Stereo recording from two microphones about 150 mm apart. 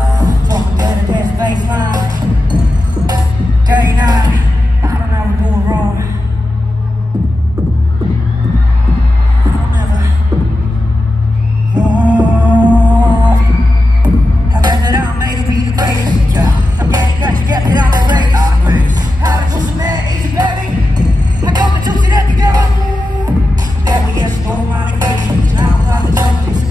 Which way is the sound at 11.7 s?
25° right (ahead or behind).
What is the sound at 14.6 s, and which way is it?
Music, 25° right (ahead or behind).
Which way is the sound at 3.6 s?
25° right (ahead or behind).